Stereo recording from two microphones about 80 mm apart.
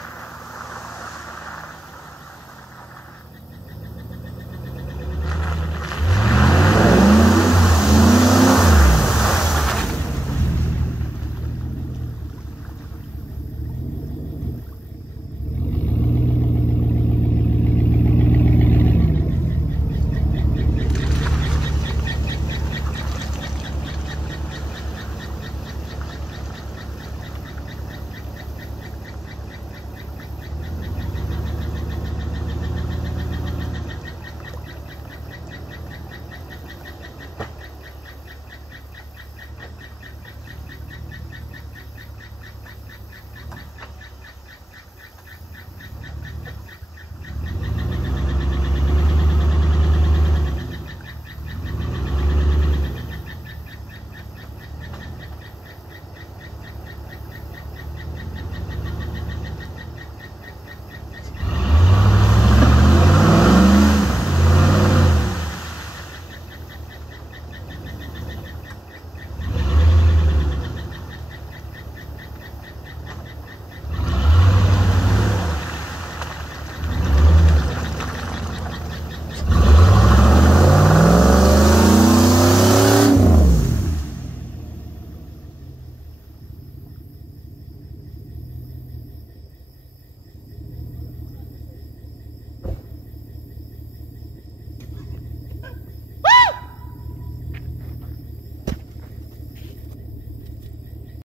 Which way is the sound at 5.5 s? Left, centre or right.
Centre.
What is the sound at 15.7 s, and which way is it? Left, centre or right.
Vehicle, left.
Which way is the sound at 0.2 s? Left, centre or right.
Left.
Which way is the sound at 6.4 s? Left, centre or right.
Left.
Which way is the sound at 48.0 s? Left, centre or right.
Centre.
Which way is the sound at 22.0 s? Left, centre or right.
Left.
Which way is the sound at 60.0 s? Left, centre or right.
Left.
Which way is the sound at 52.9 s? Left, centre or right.
Centre.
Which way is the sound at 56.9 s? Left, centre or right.
Left.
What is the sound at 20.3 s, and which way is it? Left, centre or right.
Vehicle, left.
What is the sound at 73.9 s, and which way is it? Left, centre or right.
Vehicle, centre.